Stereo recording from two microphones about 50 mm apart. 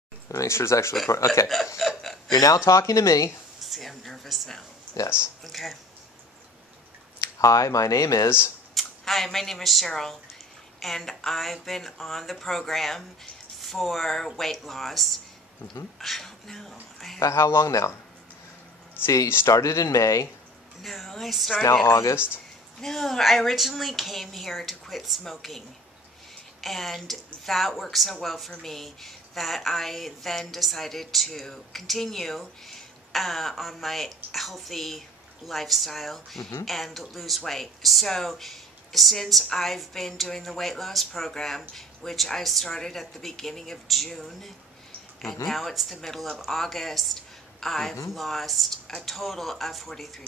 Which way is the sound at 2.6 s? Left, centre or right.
Left.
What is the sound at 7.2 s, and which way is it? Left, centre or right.
Speech, left.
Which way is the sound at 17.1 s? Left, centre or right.
Left.